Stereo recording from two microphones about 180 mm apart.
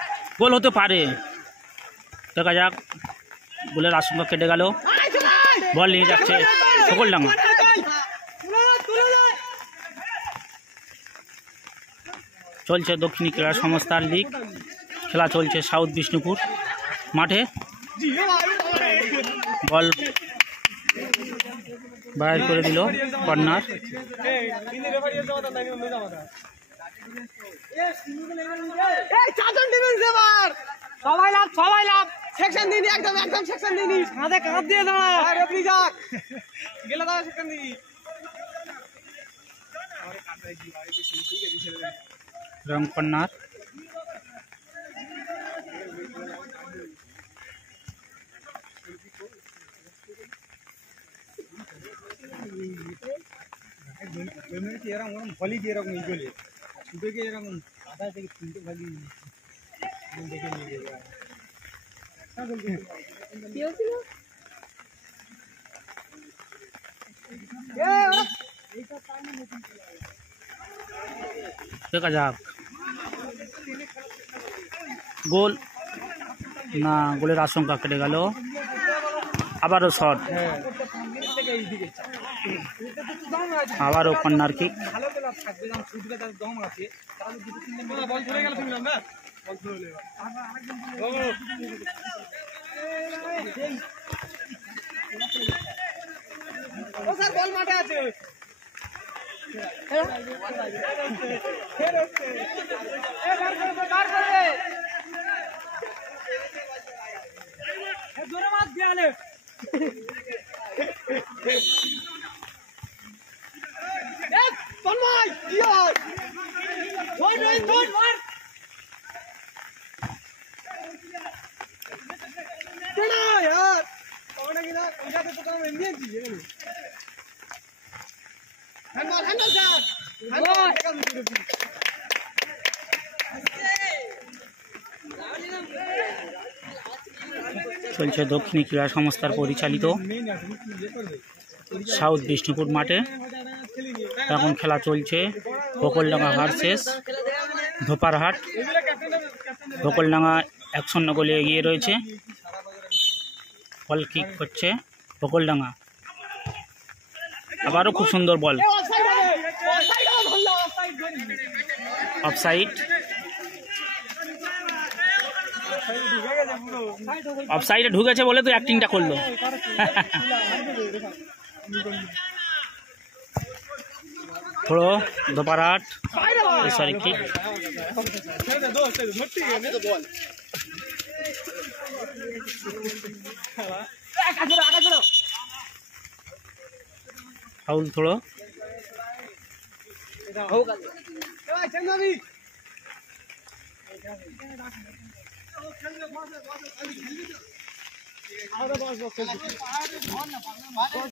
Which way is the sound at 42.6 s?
10° right (ahead or behind).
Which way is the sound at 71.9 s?
10° right (ahead or behind).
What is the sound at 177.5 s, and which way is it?
Speech, 55° left (ahead or behind).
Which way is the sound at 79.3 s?
15° right (ahead or behind).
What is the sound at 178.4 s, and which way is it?
Speech, 35° left (ahead or behind).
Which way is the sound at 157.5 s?
5° right (ahead or behind).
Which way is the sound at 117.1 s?
45° left (ahead or behind).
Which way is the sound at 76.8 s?
10° right (ahead or behind).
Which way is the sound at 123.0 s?
65° left (ahead or behind).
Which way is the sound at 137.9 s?
10° right (ahead or behind).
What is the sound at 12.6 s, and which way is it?
A man's voice, 5° right (ahead or behind).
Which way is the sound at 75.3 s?
10° right (ahead or behind).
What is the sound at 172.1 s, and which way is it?
Run, 50° right (ahead or behind).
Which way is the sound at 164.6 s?
65° right (ahead or behind).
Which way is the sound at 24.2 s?
15° left (ahead or behind).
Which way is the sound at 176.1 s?
20° left (ahead or behind).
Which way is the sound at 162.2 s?
Centre (ahead or behind).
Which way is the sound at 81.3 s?
25° left (ahead or behind).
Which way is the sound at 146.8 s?
60° left (ahead or behind).